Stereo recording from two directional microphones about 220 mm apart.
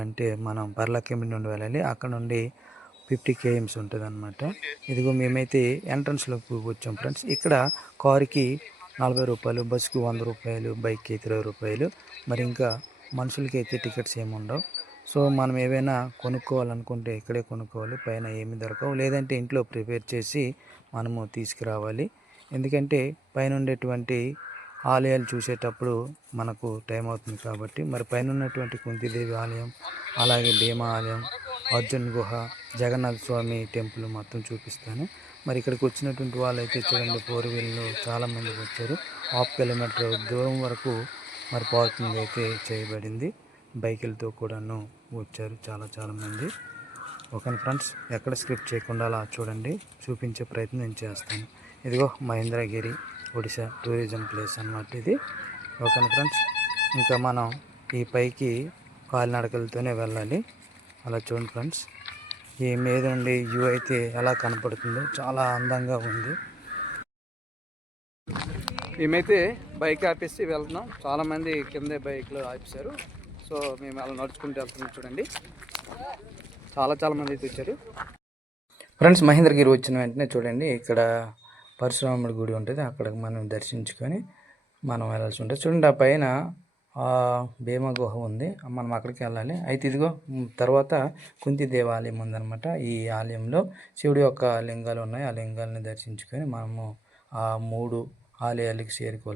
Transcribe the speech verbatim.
అంటే మనం పర్లక్కిండి నుండి వెళ్ళాలి. అక్కడ నుండి ఫిఫ్టీ కేఎమ్స్ ఉంటుంది అనమాట. ఇదిగో మేమైతే ఎంట్రన్స్లోకి వచ్చాం ఫ్రెండ్స్. ఇక్కడ కారుకి నలభై రూపాయలు, బస్సుకి వంద రూపాయలు, బైక్కి అయితే ఇరవై రూపాయలు. మరి ఇంకా మనుషులకి అయితే టికెట్స్ ఏమి ఉండవు. సో మనం ఏవైనా కొనుక్కోవాలనుకుంటే ఇక్కడే కొనుక్కోవాలి, పైన ఏమి దొరకవు. లేదంటే ఇంట్లో ప్రిపేర్ చేసి మనము తీసుకురావాలి. ఎందుకంటే పైన ఉండేటువంటి ఆలయాలు చూసేటప్పుడు మనకు టైం అవుతుంది కాబట్టి. మరి పైన ఉన్నటువంటి కుంతిదేవి ఆలయం, అలాగే భీమా ఆలయం, అర్జున్ గుహ, జగన్నాథ స్వామి టెంపుల్ మొత్తం చూపిస్తాను. మరి ఇక్కడికి వచ్చినటువంటి వాళ్ళు అయితే చూడండి, ఫోర్ వీల్లో చాలామంది వచ్చారు. హాఫ్ కిలోమీటర్ దూరం వరకు మరి పార్కింగ్ అయితే చేయబడింది. బైకులతో కూడాను వచ్చారు చాలా చాలామంది. ఓకే ఫ్రెండ్స్, ఎక్కడ స్క్రిప్ట్ చేయకుండా అలా చూడండి, చూపించే ప్రయత్నం నేను చేస్తాను. ఇదిగో మహేంద్రగిరి ఒడిశా టూరిజం ప్లేస్ అన్నమాట ఇది. ఓకే ఫ్రెండ్స్, ఇంకా మనం ఈ పైకి కాలినడకలతోనే వెళ్ళాలి. అలా చూడండి ఫ్రెండ్స్, ఈ మీద నుండి వ్యూ అయితే ఎలా కనపడుతుందో చాలా అందంగా ఉంది. మేమైతే బైక్ ఆపేసి వెళ్తున్నాం. చాలామంది కిందే బైక్లో ఆపేశారు. సో మేము అలా నడుచుకుంటూ వెళ్తున్నాం. చూడండి, చాలా చాలామంది అయితే వచ్చారు ఫ్రెండ్స్. మహేంద్రగిరి వచ్చిన వెంటనే చూడండి, ఇక్కడ పరశురాముడి గుడి ఉంటుంది. అక్కడికి మనం దర్శించుకొని మనం వెళ్ళాల్సి ఉంటుంది. చూడండి, ఆ పైన భీమా గుహ ఉంది, మనం అక్కడికి వెళ్ళాలి. అయితే ఇదిగో తర్వాత కుంతి దేవాలయం ఉందన్నమాట. ఈ ఆలయంలో శివుడి యొక్క లింగాలు ఉన్నాయి. ఆ లింగాలని దర్శించుకొని మనము ఆ మూడు ఆలయాలకి చేరుకోవాలి.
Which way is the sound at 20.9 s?
5° right (ahead or behind).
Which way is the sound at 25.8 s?
5° right (ahead or behind).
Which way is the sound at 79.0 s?
15° right (ahead or behind).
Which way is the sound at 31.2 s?
20° left (ahead or behind).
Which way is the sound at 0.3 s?
5° right (ahead or behind).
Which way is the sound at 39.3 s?
5° right (ahead or behind).